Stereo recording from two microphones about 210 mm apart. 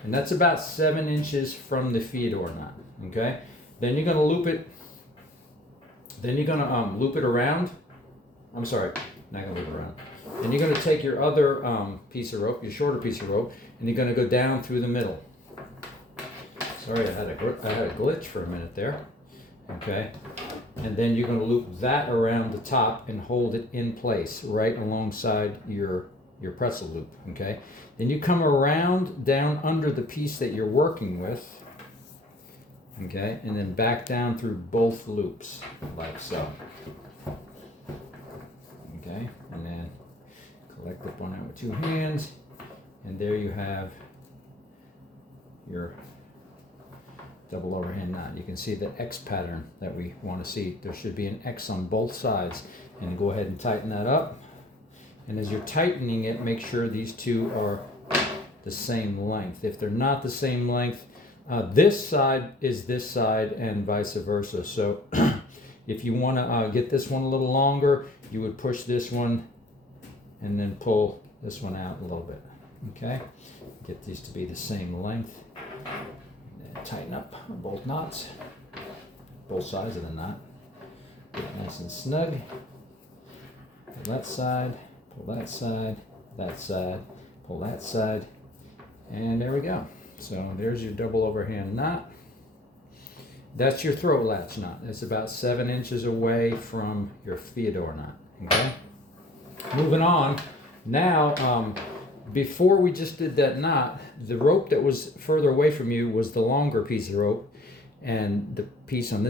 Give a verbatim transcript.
And that's about seven inches from the feeder knot, okay? Then you're gonna loop it, then you're gonna um, loop it around. I'm sorry, not gonna loop it around. Then you're gonna take your other um, piece of rope, your shorter piece of rope, and you're gonna go down through the middle. Sorry, I had a, I had a glitch for a minute there, okay? And then you're gonna loop that around the top and hold it in place right alongside your, your pretzel loop, okay? Then you come around down under the piece that you're working with, okay? And then back down through both loops, like so. Okay, and then collect up on that with two hands, and there you have your double overhand knot. You can see the X pattern that we want to see. There should be an X on both sides, and go ahead and tighten that up. And as you're tightening it, make sure these two are the same length. If they're not the same length, uh, this side is this side and vice versa. So if you want to uh, get this one a little longer, you would push this one and then pull this one out a little bit. Okay, get these to be the same length. And tighten up both knots, both sides of the knot. Get it nice and snug. Pull that side, pull that side, that side, pull that side, and there we go. So there's your double overhand knot. That's your throat latch knot. It's about seven inches away from your Theodore knot, okay? Moving on, now, um, before we just did that knot, the rope that was further away from you was the longer piece of rope, and the piece on this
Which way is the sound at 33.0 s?
45° left (ahead or behind).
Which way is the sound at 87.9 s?
35° left (ahead or behind).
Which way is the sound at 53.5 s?
35° left (ahead or behind).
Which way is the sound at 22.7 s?
40° left (ahead or behind).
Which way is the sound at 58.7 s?
45° left (ahead or behind).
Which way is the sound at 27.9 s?
40° left (ahead or behind).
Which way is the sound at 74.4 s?
35° left (ahead or behind).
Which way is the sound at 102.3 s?
40° left (ahead or behind).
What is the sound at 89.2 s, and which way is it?
Speech, 40° left (ahead or behind).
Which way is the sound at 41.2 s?
35° left (ahead or behind).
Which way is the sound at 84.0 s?
35° left (ahead or behind).